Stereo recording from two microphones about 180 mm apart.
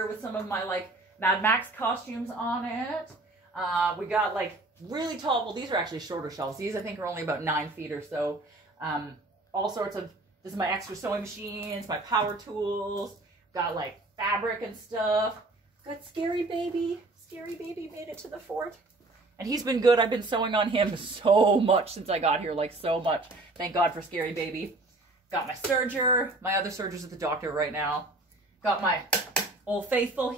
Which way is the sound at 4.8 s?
25° right (ahead or behind).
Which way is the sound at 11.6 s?
20° right (ahead or behind).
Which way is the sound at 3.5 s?
Centre (ahead or behind).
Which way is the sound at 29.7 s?
10° right (ahead or behind).